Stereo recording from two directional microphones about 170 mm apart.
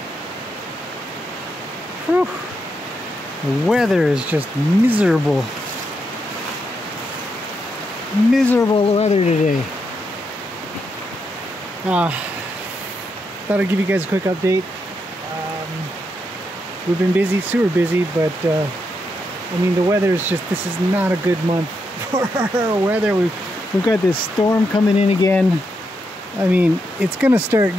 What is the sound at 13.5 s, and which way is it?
Speech, 10° right (ahead or behind).